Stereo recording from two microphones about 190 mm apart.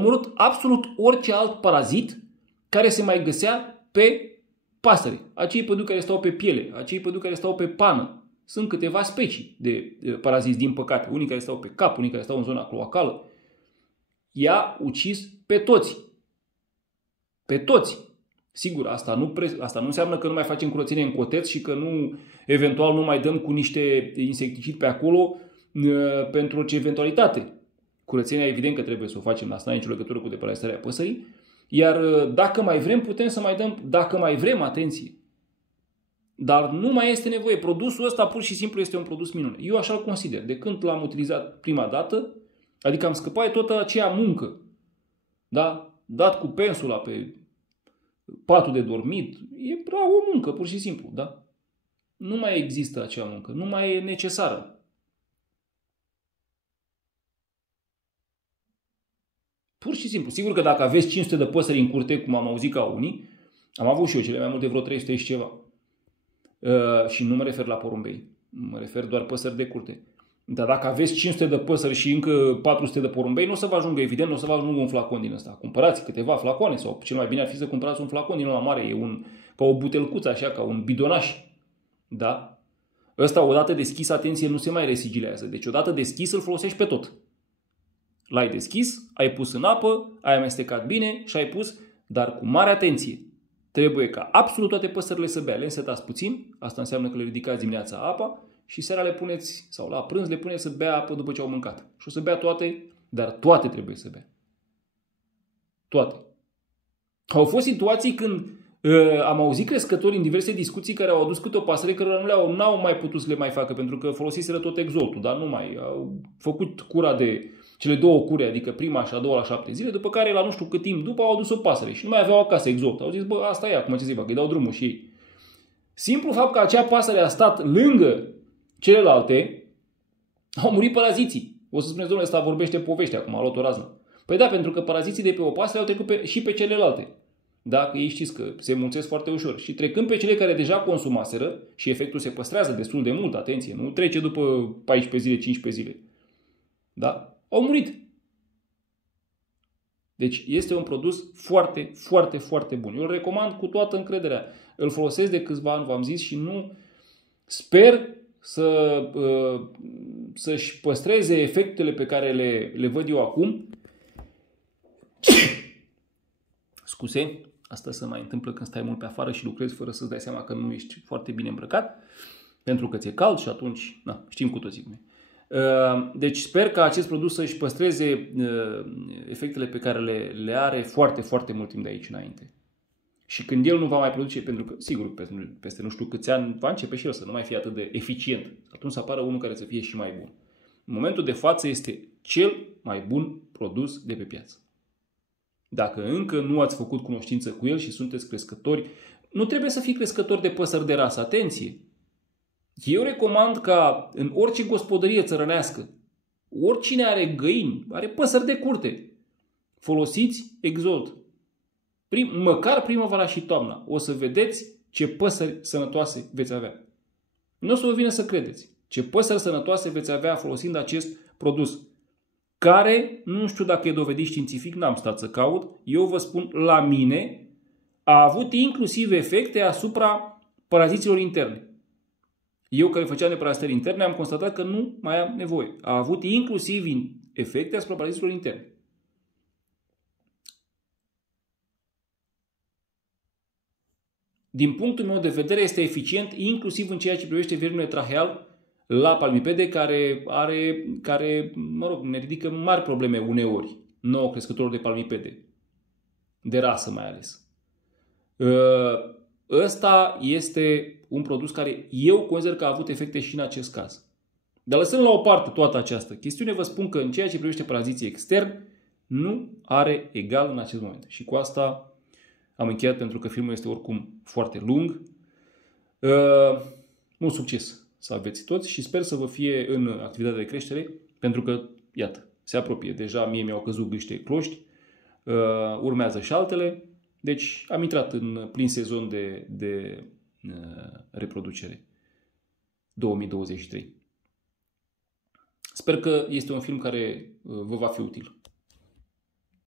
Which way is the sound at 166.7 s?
10° right (ahead or behind).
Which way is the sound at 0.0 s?
20° right (ahead or behind).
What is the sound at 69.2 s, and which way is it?
Speech, 20° right (ahead or behind).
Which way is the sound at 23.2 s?
15° right (ahead or behind).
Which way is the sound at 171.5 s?
10° right (ahead or behind).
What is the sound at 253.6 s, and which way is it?
Speech, 20° right (ahead or behind).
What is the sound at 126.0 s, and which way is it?
Speech, 20° right (ahead or behind).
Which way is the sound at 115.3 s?
25° right (ahead or behind).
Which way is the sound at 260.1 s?
20° right (ahead or behind).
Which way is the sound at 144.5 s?
25° right (ahead or behind).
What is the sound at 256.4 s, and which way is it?
Speech, 20° right (ahead or behind).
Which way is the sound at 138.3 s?
25° right (ahead or behind).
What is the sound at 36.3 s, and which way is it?
Speech, 20° right (ahead or behind).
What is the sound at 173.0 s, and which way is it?
Speech, 10° right (ahead or behind).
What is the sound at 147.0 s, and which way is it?
Speech, 25° right (ahead or behind).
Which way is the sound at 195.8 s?
15° right (ahead or behind).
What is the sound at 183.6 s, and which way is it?
Speech, 20° right (ahead or behind).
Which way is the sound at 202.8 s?
20° right (ahead or behind).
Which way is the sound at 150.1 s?
25° right (ahead or behind).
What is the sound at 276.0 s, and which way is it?
Speech, 15° right (ahead or behind).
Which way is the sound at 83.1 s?
15° right (ahead or behind).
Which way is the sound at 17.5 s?
25° right (ahead or behind).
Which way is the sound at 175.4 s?
15° right (ahead or behind).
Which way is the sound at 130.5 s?
25° right (ahead or behind).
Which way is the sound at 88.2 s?
15° right (ahead or behind).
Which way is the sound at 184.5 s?
20° right (ahead or behind).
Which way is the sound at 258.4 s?
20° right (ahead or behind).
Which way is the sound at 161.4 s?
25° right (ahead or behind).